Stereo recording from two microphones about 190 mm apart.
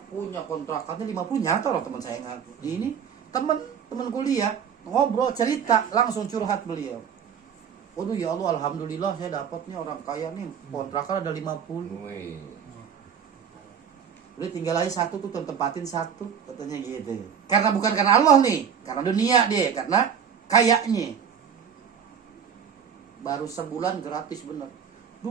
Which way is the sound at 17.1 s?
20° left (ahead or behind).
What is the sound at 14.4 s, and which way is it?
Speech, 20° left (ahead or behind).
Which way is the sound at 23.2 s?
20° left (ahead or behind).